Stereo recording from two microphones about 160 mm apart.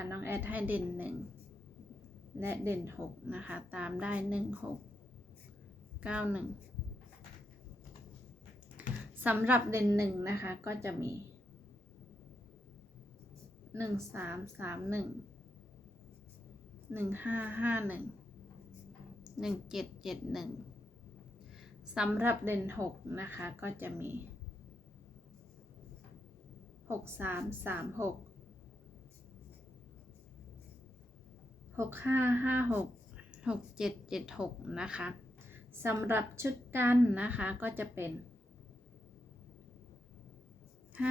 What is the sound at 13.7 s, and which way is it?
A woman's voice, 15° right (ahead or behind).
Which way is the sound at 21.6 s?
5° right (ahead or behind).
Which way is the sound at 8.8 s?
10° right (ahead or behind).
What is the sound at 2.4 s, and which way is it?
A woman's voice, 15° right (ahead or behind).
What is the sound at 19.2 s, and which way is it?
A woman's voice, 5° right (ahead or behind).